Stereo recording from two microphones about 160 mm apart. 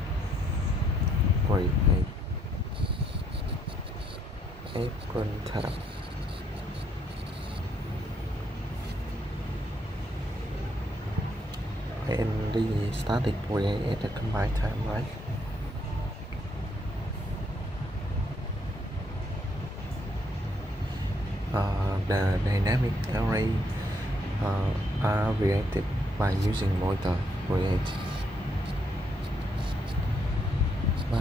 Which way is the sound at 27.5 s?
15° right (ahead or behind).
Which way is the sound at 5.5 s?
35° right (ahead or behind).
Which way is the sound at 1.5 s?
20° right (ahead or behind).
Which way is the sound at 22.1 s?
20° right (ahead or behind).